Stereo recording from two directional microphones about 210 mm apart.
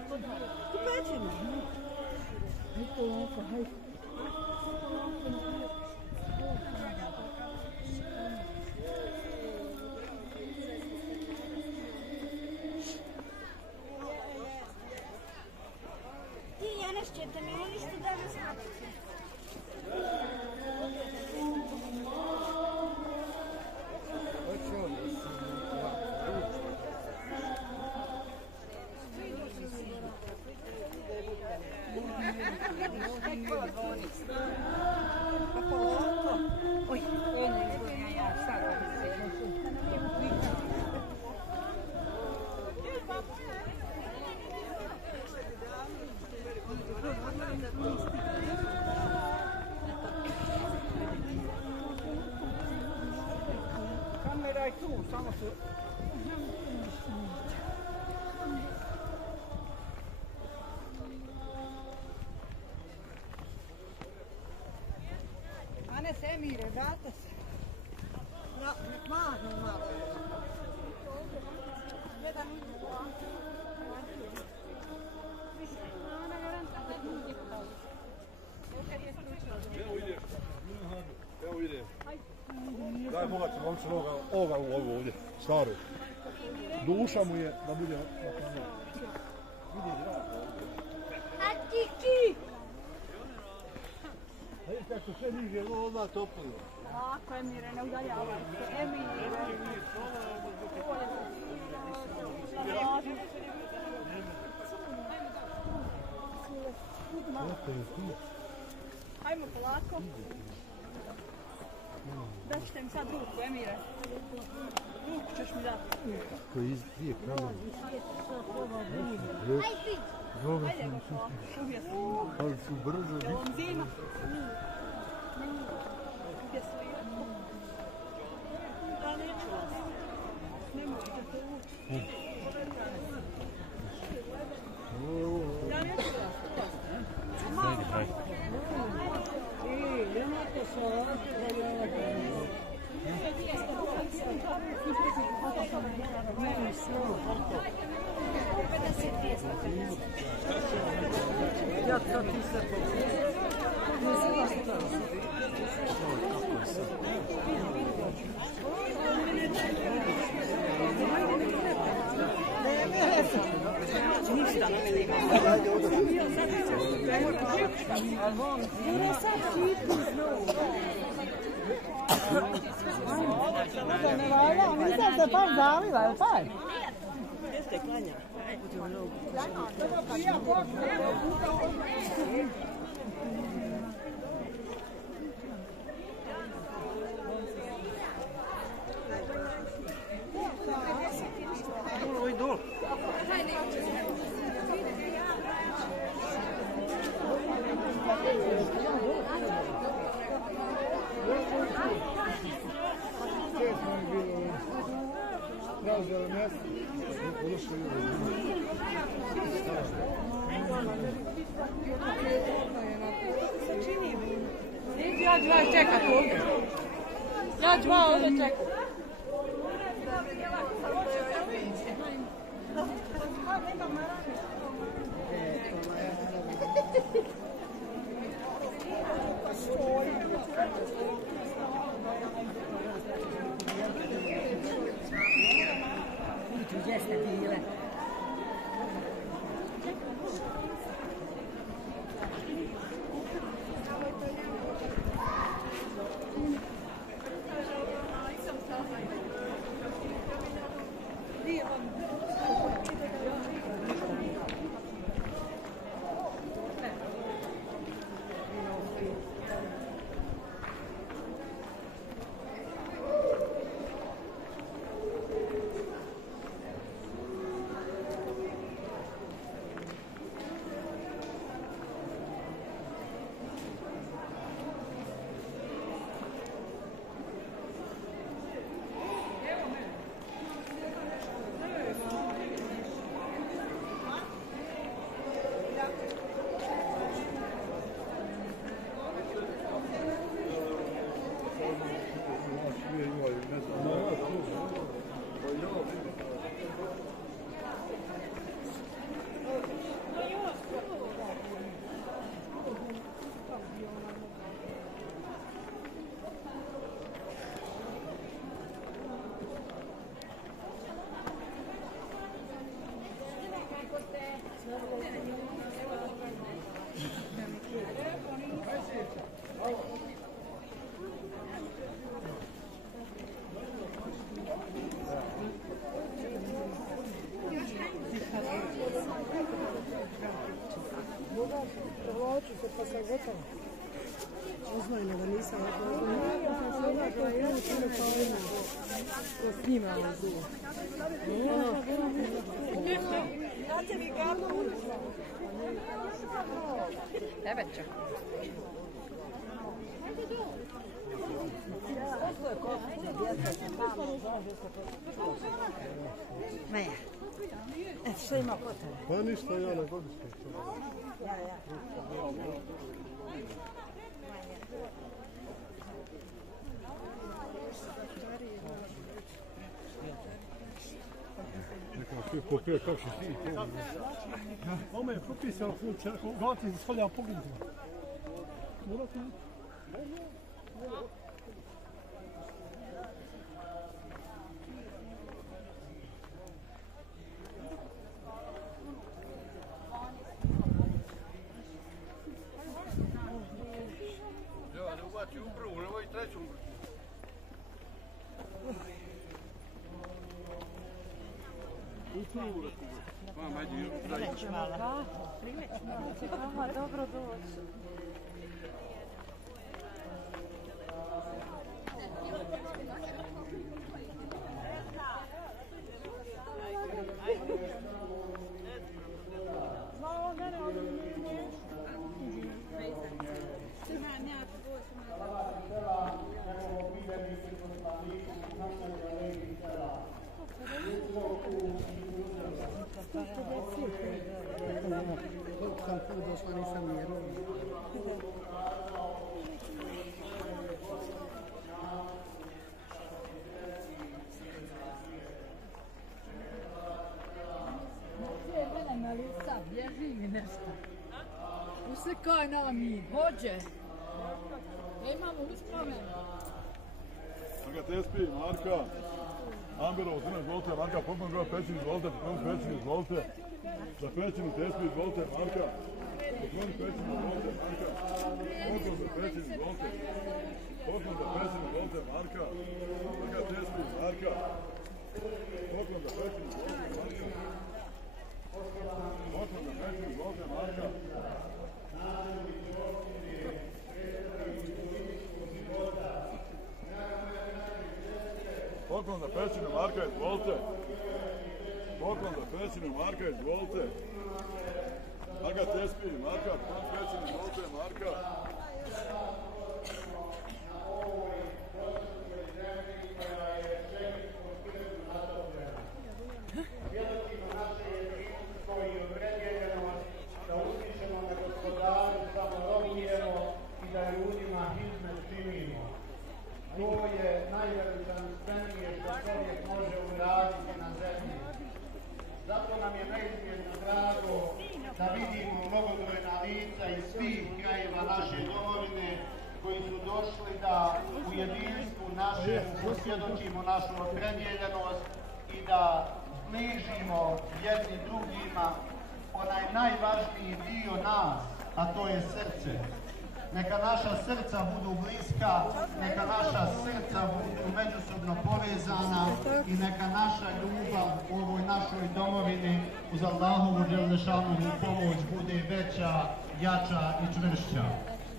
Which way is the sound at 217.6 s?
20° right (ahead or behind).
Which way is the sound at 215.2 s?
45° right (ahead or behind).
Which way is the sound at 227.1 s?
40° left (ahead or behind).